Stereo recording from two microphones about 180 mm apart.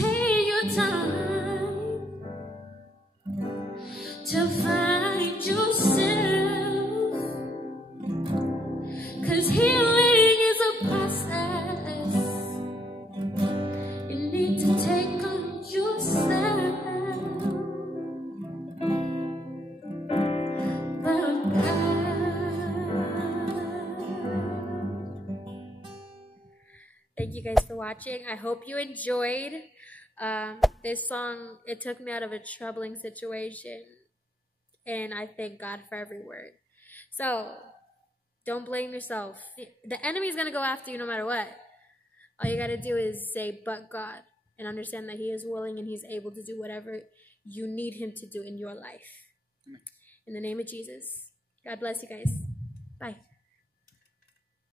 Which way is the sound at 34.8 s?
10° left (ahead or behind).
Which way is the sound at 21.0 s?
10° left (ahead or behind).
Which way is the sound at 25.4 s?
30° right (ahead or behind).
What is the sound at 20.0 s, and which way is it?
Music, 30° left (ahead or behind).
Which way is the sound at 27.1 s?
10° left (ahead or behind).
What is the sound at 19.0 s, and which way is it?
Music, 35° right (ahead or behind).